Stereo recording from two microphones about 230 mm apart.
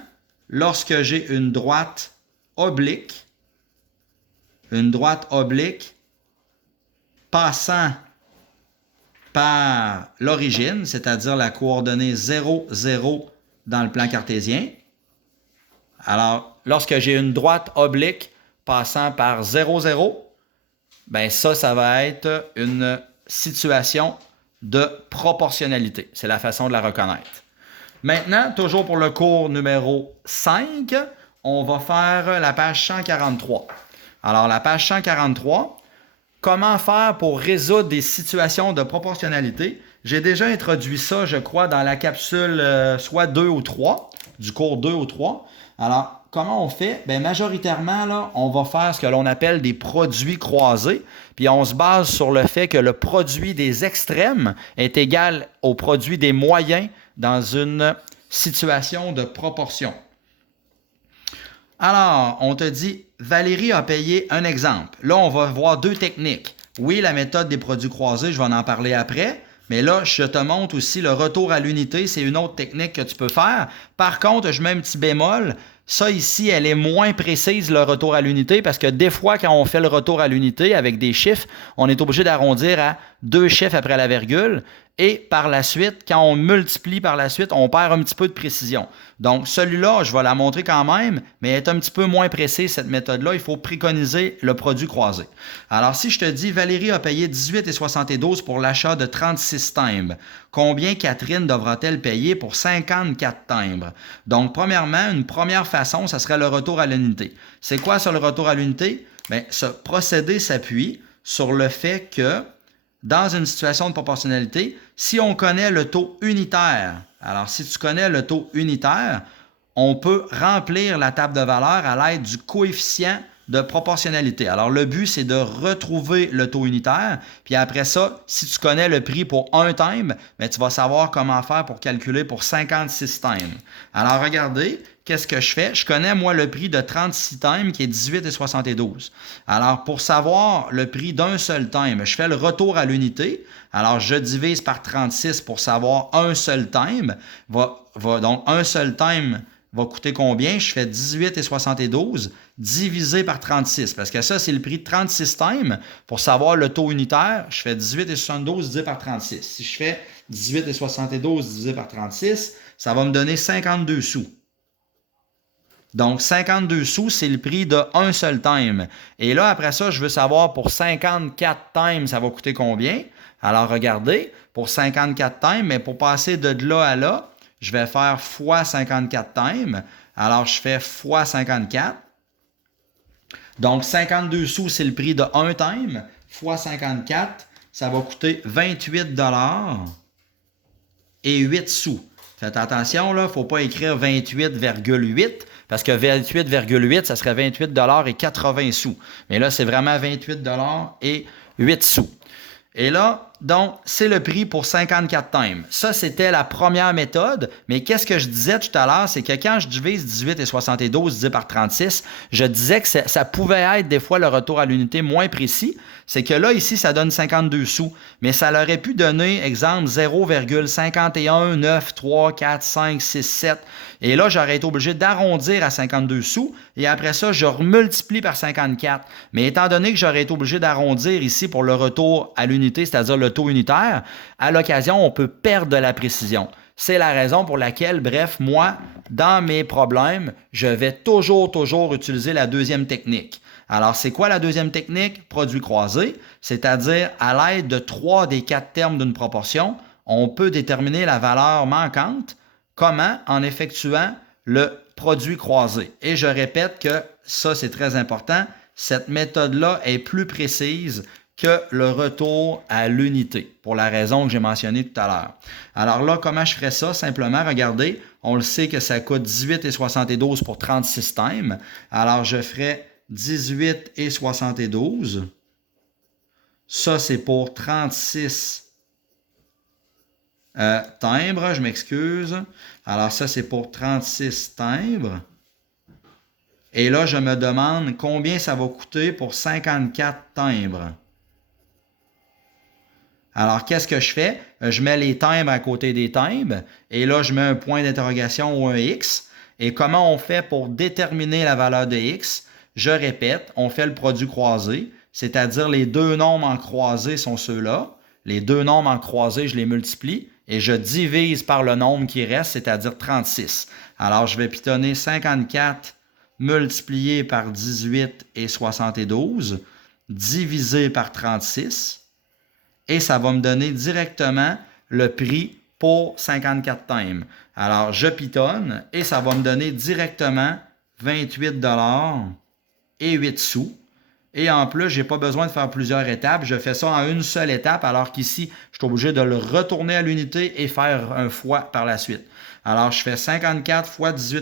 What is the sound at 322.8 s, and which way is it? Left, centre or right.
A man's voice, right.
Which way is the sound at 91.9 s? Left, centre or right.
Right.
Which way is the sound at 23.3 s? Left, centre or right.
Right.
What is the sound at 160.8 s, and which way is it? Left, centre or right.
Speech, right.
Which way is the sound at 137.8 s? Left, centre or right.
Right.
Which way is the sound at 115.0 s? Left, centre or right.
Right.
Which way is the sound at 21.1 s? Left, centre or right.
Right.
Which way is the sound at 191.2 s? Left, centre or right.
Right.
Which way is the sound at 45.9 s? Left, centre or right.
Right.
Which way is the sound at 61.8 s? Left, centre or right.
Right.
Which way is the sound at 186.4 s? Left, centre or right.
Right.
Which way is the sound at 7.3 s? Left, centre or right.
Right.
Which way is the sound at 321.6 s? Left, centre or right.
Right.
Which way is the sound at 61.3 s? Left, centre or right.
Right.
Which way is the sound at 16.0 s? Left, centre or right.
Right.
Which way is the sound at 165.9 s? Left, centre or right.
Right.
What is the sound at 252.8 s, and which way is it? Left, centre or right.
Speech, right.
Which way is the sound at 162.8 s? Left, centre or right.
Right.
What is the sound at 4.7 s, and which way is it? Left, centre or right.
Speech, right.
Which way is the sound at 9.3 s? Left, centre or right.
Right.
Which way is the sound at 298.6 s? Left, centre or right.
Right.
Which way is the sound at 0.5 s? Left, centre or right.
Right.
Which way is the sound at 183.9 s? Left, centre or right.
Right.